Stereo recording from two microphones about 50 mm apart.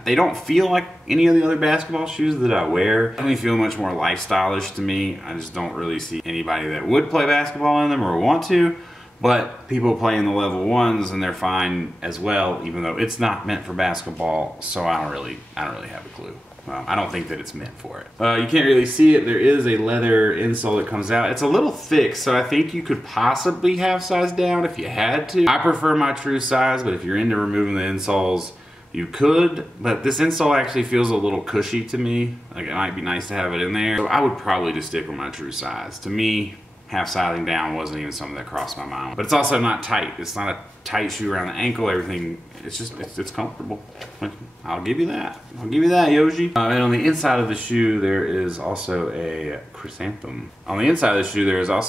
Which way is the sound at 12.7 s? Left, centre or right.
Centre.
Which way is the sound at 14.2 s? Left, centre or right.
Right.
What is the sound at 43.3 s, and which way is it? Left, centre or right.
Speech, centre.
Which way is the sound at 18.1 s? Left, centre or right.
Centre.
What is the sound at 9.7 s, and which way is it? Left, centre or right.
Speech, centre.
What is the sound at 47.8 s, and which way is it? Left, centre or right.
Speech, centre.